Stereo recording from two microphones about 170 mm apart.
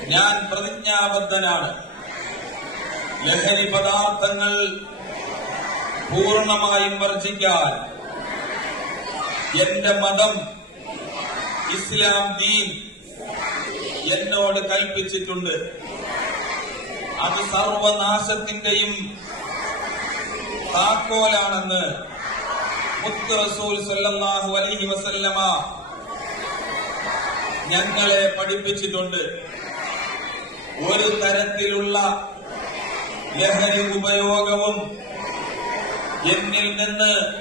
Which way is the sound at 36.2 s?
25° left (ahead or behind).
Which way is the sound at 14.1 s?
25° left (ahead or behind).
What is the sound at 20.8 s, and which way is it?
A man's voice, 25° left (ahead or behind).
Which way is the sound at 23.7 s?
25° left (ahead or behind).